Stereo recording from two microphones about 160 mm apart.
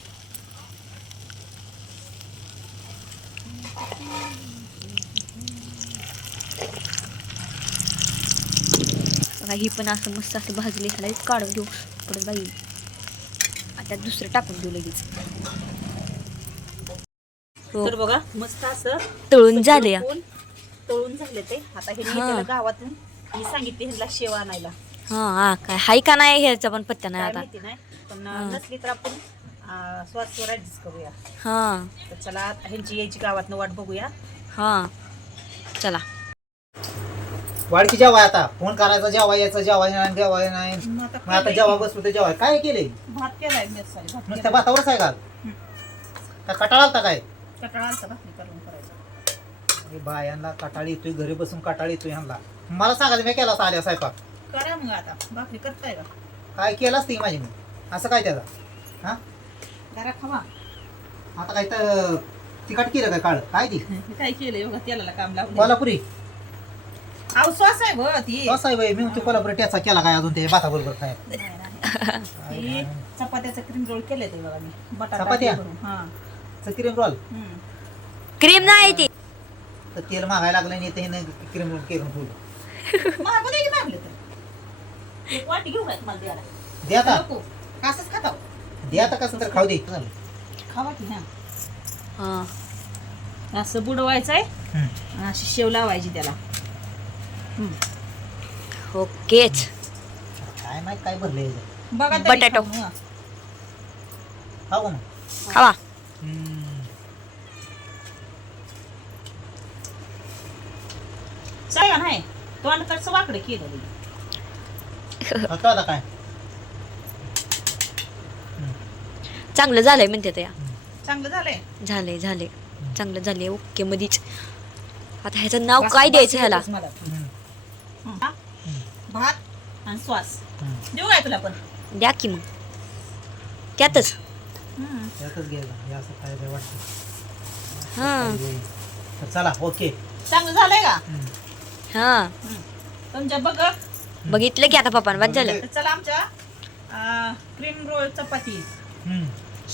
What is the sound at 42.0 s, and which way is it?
Speech, 10° left (ahead or behind).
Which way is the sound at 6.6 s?
10° right (ahead or behind).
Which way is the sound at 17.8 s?
35° right (ahead or behind).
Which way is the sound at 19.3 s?
5° right (ahead or behind).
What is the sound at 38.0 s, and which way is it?
A woman's voice, 5° right (ahead or behind).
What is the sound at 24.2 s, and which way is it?
A woman's voice, 30° right (ahead or behind).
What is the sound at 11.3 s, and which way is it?
A woman's voice, 5° left (ahead or behind).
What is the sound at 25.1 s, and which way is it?
A woman's voice, 5° left (ahead or behind).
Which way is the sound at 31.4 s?
10° left (ahead or behind).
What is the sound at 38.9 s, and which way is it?
Speech, 30° left (ahead or behind).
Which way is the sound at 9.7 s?
5° left (ahead or behind).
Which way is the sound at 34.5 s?
10° left (ahead or behind).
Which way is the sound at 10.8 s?
10° right (ahead or behind).